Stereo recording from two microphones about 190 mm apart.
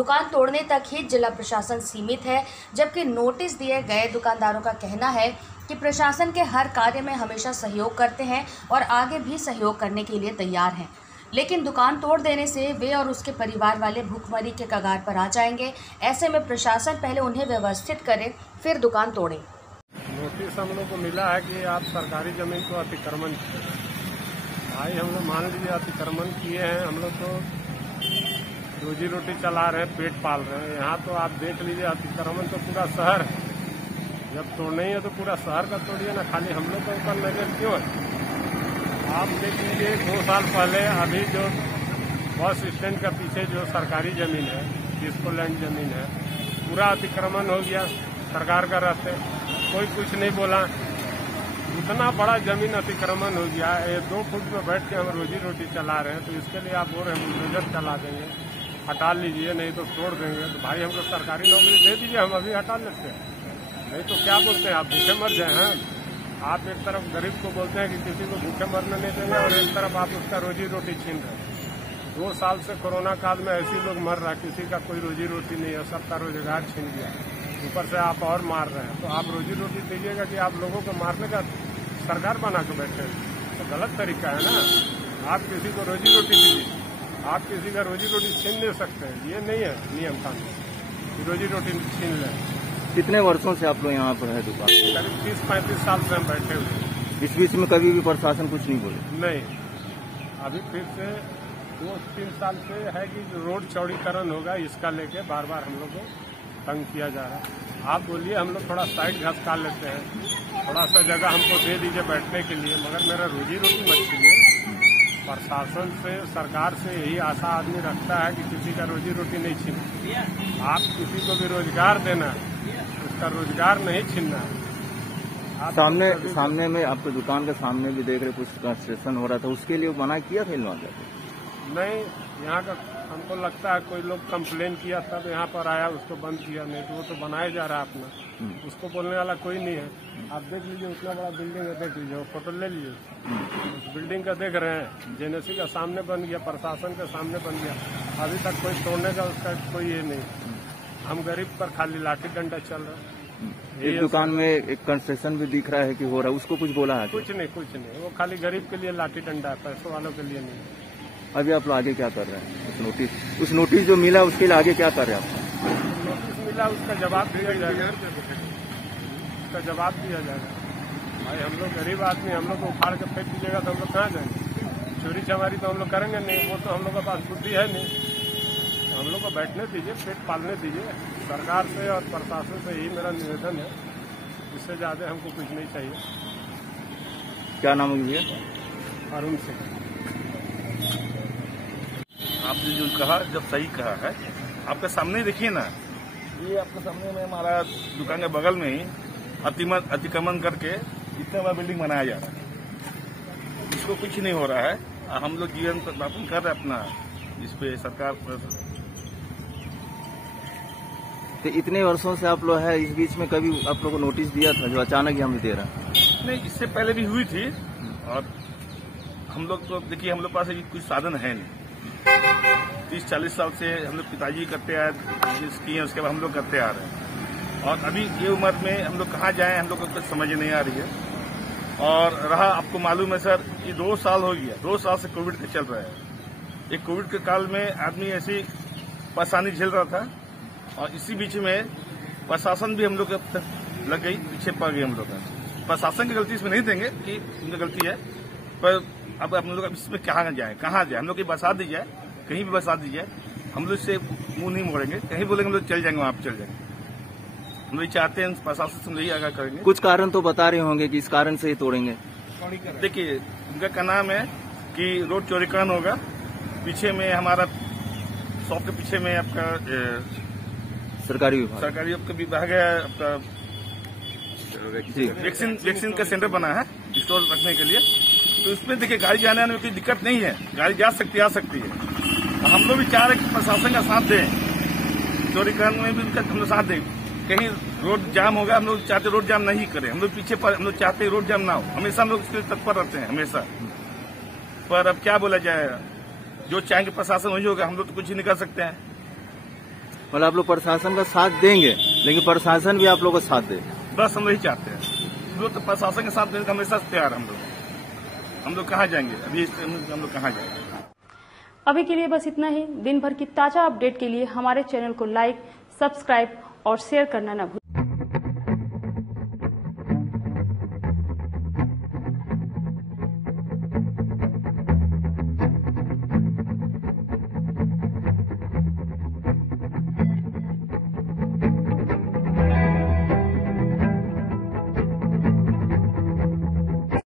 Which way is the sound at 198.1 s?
Centre (ahead or behind).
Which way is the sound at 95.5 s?
Centre (ahead or behind).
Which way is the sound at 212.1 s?
10° left (ahead or behind).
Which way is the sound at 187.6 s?
10° left (ahead or behind).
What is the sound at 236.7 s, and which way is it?
Speech, 5° left (ahead or behind).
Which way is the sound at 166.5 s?
5° right (ahead or behind).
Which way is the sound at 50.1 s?
Centre (ahead or behind).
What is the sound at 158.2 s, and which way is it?
Speech, 5° left (ahead or behind).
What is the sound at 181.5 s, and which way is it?
A man's voice, centre (ahead or behind).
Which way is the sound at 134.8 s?
5° left (ahead or behind).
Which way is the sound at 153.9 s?
15° left (ahead or behind).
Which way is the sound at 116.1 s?
Centre (ahead or behind).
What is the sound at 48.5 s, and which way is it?
Speech, 5° left (ahead or behind).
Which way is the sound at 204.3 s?
Centre (ahead or behind).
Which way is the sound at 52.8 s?
80° left.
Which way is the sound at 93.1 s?
15° left (ahead or behind).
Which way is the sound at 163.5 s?
15° left (ahead or behind).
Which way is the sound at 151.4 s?
Centre (ahead or behind).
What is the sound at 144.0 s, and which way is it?
A man's voice, 5° left (ahead or behind).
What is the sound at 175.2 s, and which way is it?
Speech, 5° left (ahead or behind).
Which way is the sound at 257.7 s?
Centre (ahead or behind).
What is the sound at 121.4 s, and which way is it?
Speech, centre (ahead or behind).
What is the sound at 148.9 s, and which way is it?
A man's voice, 5° left (ahead or behind).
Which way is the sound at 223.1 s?
Centre (ahead or behind).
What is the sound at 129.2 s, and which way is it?
Speech, 15° left (ahead or behind).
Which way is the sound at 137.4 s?
5° left (ahead or behind).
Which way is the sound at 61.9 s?
Centre (ahead or behind).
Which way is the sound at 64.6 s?
Centre (ahead or behind).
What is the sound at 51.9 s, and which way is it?
Speech, centre (ahead or behind).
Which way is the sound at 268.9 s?
Centre (ahead or behind).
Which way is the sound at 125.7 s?
15° left (ahead or behind).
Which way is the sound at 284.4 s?
40° right (ahead or behind).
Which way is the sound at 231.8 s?
Centre (ahead or behind).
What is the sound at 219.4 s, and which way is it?
A man's voice, centre (ahead or behind).